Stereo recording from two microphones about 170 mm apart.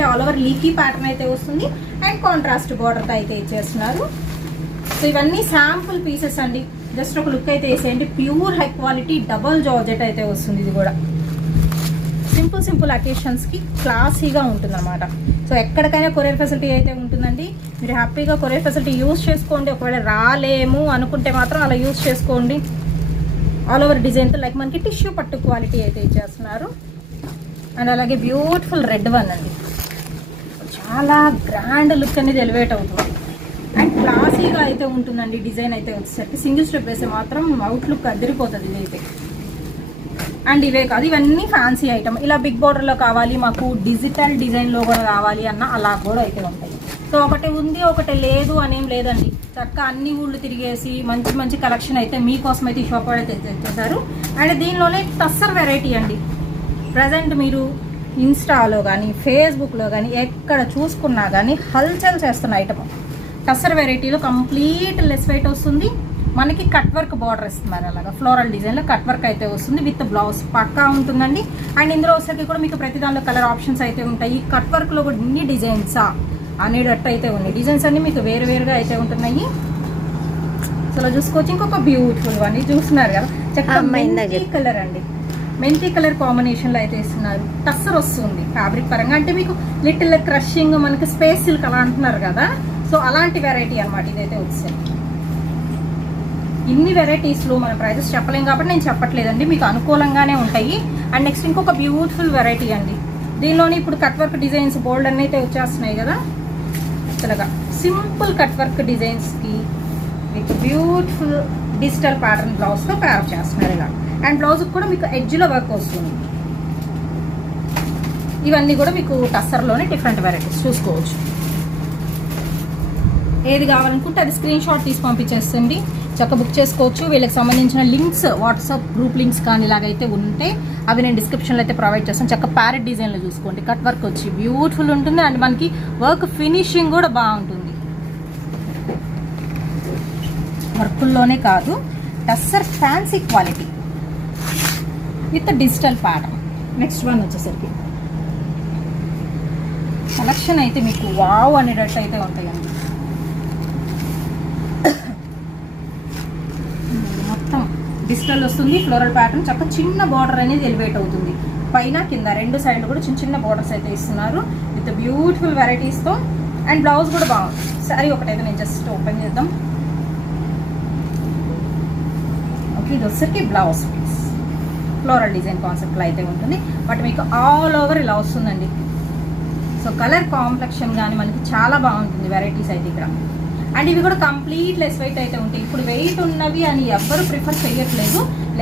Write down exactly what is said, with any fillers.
All over leafy pattern అయితే వస్తుంది and contrast border తో అయితే ఇచ్చేస్తున్నారు. సో ఇవన్నీ శాంపుల్ పీసెస్ అండి, జస్ట్ ఒక లుక్ అయితే వేసేయండి. Pure high quality double georgette అయితే వస్తుంది. ఇది కూడా సింపుల్ సింపుల్ అకేషన్స్ కి క్లాసీగా ఉంటుంది అనమాట. సో ఎక్కడికైనా కొరియర్ ఫెసిలిటీ అయితే ఉంటుందండి. మీరు హ్యాపీగా కొరియర్ ఫెసిలిటీ యూజ్ చేసుకోండి. ఒకవేళ రాలేము అనుకుంటే మాత్రం అలా యూజ్ చేసుకోండి. ఆల్ ఓవర్ డిజైన్తో లైక్ మనకి టిష్యూ పట్టు క్వాలిటీ అయితే ఇచ్చేస్తున్నారు. అండ్ అలాగే బ్యూటిఫుల్ రెడ్ వన్ అండి, చాలా గ్రాండ్ లుక్ అనేది ఎలివేట్ అవుతుంది అండ్ క్లాసీగా అయితే ఉంటుందండి. డిజైన్ అయితే వచ్చేసరికి సింగిల్ స్టెప్ వేస్తే మాత్రం అవుట్ లుక్ అదిరిపోతుంది ఇదైతే. అండ్ ఇవే కాదు, ఇవన్నీ ఫ్యాన్సీ ఐటమ్. ఇలా బిగ్ బార్డర్లో కావాలి, మాకు డిజిటల్ డిజైన్లో కూడా కావాలి అన్న అలా కూడా అయితే ఉంటాయి. సో ఒకటి ఉంది ఒకటి లేదు అనేం లేదండి. చక్కగా అన్ని ఊళ్ళు తిరిగేసి మంచి మంచి కలెక్షన్ అయితే మీకోసం అయితే ఈ షాప్ అయితే తెచ్చేసారు. అండ్ దీనిలోనే టస్సర్ వెరైటీ అండి. ప్రజెంట్ మీరు ఇన్స్టాలో కానీ ఫేస్బుక్లో కానీ ఎక్కడ చూసుకున్నా కానీ హల్చల్ చేస్తున్న ఐటమ్ టస్సర్ వెరైటీలో కంప్లీట్ లెస్ వెయిట్ వస్తుంది. మనకి కట్ వర్క్ బార్డర్ ఇస్తున్నారు, అలాగా ఫ్లోరల్ డిజైన్లో కట్ వర్క్ అయితే వస్తుంది విత్ బ్లౌజ్ పక్కా ఉంటుందండి. అండ్ ఇందులో వచ్చేసరికి కూడా మీకు ప్రతి దానిలో కలర్ ఆప్షన్స్ అయితే ఉంటాయి. కట్ వర్క్లో కూడా ఇన్ని డిజైన్సా అనేటట్టు అయితే ఉన్నాయి. డిజైన్స్ అన్ని మీకు వేరు వేరుగా అయితే ఉంటున్నాయి. సో అలా చూసుకోవచ్చు. ఇంకొక బ్యూటిఫుల్ వన్ చూస్తున్నారు కదా, చక్కగా మెంతి కలర్ అండి. మెంతి కలర్ కాంబినేషన్లో అయితే ఇస్తున్నారు. టస్సర్ వస్తుంది ఫ్యాబ్రిక్ పరంగా. అంటే మీకు లిటిల్ క్రషింగ్, మనకి స్పేస్ సిల్క్ అలా అంటున్నారు కదా, సో అలాంటి వెరైటీ అనమాట ఇదైతే వచ్చేసరికి. ఇన్ని వెరైటీస్లో మన ప్రైజెస్ చెప్పలేం కాబట్టి నేను చెప్పట్లేదండి, మీకు అనుకూలంగానే ఉంటాయి. అండ్ నెక్స్ట్ ఇంకొక బ్యూటిఫుల్ వెరైటీ అండి. దీనిలోనే ఇప్పుడు కట్ వర్క్ డిజైన్స్ బోల్డ్ అన్నీ అయితే వచ్చేస్తున్నాయి కదా. ఇలాగా సింపుల్ కట్ వర్క్ డిజైన్స్కి మీకు బ్యూటిఫుల్ డిజిటల్ ప్యాటర్న్ బ్లౌజ్తో ప్యారప్ చేస్తున్నారు ఇలా. అండ్ బ్లౌజ్కి కూడా మీకు ఎడ్జ్లో వర్క్ వస్తుంది. ఇవన్నీ కూడా మీకు టస్సర్లోనే డిఫరెంట్ వెరైటీస్ చూసుకోవచ్చు. ఏది కావాలనుకుంటే అది స్క్రీన్ షాట్ తీసి పంపించేస్తుంది, చక్కగా బుక్ చేసుకోవచ్చు. వీళ్ళకి సంబంధించిన లింక్స్ వాట్సాప్ గ్రూప్ లింక్స్ కానీ ఇలాగైతే ఉంటే అవి నేను డిస్క్రిప్షన్లో అయితే ప్రొవైడ్ చేస్తాను. చక్కగా ప్యారెట్ డిజైన్లో చూసుకోండి. కట్ వర్క్ వచ్చి బ్యూటిఫుల్ ఉంటుంది అండ్ మనకి వర్క్ ఫినిషింగ్ కూడా బాగుంటుంది. వర్కుల్లోనే కాదు, tussar fancy quality with digital pattern. Next one వచ్చేసరికి కలెక్షన్ అయితే మీకు వావ్ అనేటట్టు అయితే ఉంటాయండి. మొత్తం డిజిటల్ వస్తుంది, ఫ్లోరల్ ప్యాటర్న్, చక్క చిన్న బార్డర్ అనేది ఎలివేట్ అవుతుంది. పైన కింద రెండు సైడ్లు కూడా చిన్న చిన్న బార్డర్స్ అయితే ఇస్తున్నారు విత్ బ్యూటిఫుల్ వెరైటీస్తో. అండ్ బ్లౌజ్ కూడా బాగుంది. సారీ ఒకటైతే నేను జస్ట్ ఓపెన్ చేద్దాం. ఓకే, ఇది వచ్చరికి బ్లౌజ్ పీస్ ఫ్లోరల్ డిజైన్ కాన్సెప్ట్లో అయితే ఉంటుంది. బట్ మీకు ఆల్ ఓవర్ ఇలా వస్తుందండి. సో కలర్ కాంప్లెక్షన్ కానీ మనకి చాలా బాగుంటుంది వెరైటీస్ అయితే ఇక్కడ. అండ్ ఇవి కూడా కంప్లీట్ లెస్ వెయిట్ అయితే ఉంటాయి. ఇప్పుడు వెయిట్ ఉన్నవి అని ఎవ్వరు ప్రిఫర్ చేయట్లేదు.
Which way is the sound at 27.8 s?
10° left (ahead or behind).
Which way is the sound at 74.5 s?
15° left (ahead or behind).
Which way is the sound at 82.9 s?
5° left (ahead or behind).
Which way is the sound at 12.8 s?
10° left (ahead or behind).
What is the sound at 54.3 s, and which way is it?
A woman's voice, 10° left (ahead or behind).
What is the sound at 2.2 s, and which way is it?
A woman's voice, 15° left (ahead or behind).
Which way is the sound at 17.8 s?
15° left (ahead or behind).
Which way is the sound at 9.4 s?
10° left (ahead or behind).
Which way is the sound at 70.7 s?
10° left (ahead or behind).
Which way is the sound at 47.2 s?
15° left (ahead or behind).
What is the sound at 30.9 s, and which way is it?
A woman's voice, 15° left (ahead or behind).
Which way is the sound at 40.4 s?
10° left (ahead or behind).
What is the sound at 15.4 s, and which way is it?
A woman's voice, 15° left (ahead or behind).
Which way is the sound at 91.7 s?
5° left (ahead or behind).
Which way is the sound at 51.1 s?
10° left (ahead or behind).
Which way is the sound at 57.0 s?
10° left (ahead or behind).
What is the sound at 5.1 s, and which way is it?
A woman's voice, 10° left (ahead or behind).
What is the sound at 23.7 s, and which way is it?
A woman's voice, 10° left (ahead or behind).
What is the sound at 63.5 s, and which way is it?
A woman's voice, centre (ahead or behind).